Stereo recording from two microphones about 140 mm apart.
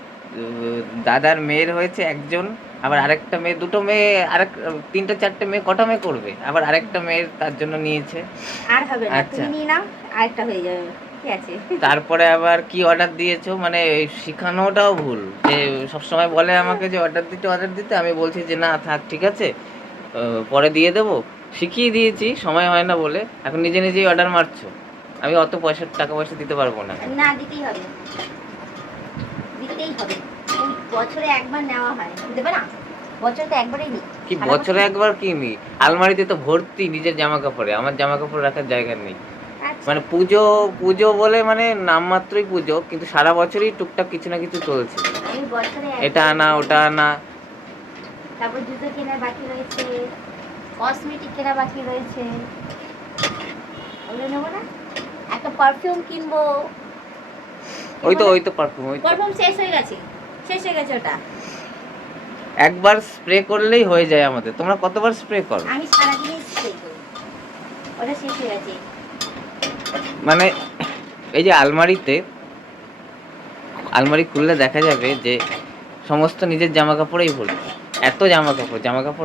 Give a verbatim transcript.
দাদার মেয়ের হয়েছে একজন, আবার আরেকটা মেয়ে, দুটো মেয়ে, আরেক তিনটা চারটে মেয়ে, কটা মেয়ে করবে, আবার আরেকটা মেয়ের তার জন্য নিয়েছে। আর হবে না, তুমি নিয়ে নাও, আরেকটা হয়ে যাবে, ঠিক আছে। তারপরে আবার কি অর্ডার দিয়েছো, মানে শেখানোটাও ভুল। যে সবসময় বলে আমাকে যে অর্ডার দিতে অর্ডার দিতে, আমি বলছি যে না থাক ঠিক আছে পরে দিয়ে দেবো। শিখিয়ে দিয়েছি, সময় হয় না বলে এখন নিজে নিজেই অর্ডার মারছো। আমি অত পয়সা টাকা পয়সা দিতে পারবো না। না দিতেই হবে, দিতেই হবে। বছরে একবার নেওয়া হয়, দেবে না? বছরে তো একবারই নি। কি বছরে একবার কি নি? আলমারিতে তো ভর্তি নিজের জামা কাপড়ে, আমার জামা কাপড় রাখার জায়গা নেই। মানে পুজো পুজো বলে মানে নামমাত্রই পুজো, কিন্তু সারা বছরই টুকটাক কিছু না কিছু চলছে। এটা আনা ওটা আনা, তারপর জুতো কেনা বাকি রয়েছে, কসমেটিক কেনা বাকি রয়েছে, ওগুলো নেবো না। একটা পারফিউম কিনবো। ওই তো ওই তো পারফিউম ওই পারফিউম শেষ হয়ে গেছে, শেষ হয়ে গেছে। ওটা একবার স্প্রে করলেই হয়ে যায় আমাদের। তোমরা কতবার স্প্রে করো? আমি সারা দিন স্প্রে করি, ওটা শেষ হয়ে গেছে। মানে এই যে আলমারিতে, আলমারি খুললে দেখা যাবে যে সমস্ত নিজের জামা কাপড়েই ভর্তি। এত জামা কাপড় জামা কাপড়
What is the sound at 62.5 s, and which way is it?
A man's voice, 5° left (ahead or behind).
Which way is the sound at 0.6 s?
10° left (ahead or behind).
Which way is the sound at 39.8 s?
10° left (ahead or behind).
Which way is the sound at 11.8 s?
5° left (ahead or behind).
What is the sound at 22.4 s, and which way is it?
A man's voice, centre (ahead or behind).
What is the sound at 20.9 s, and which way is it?
A man's voice, 10° left (ahead or behind).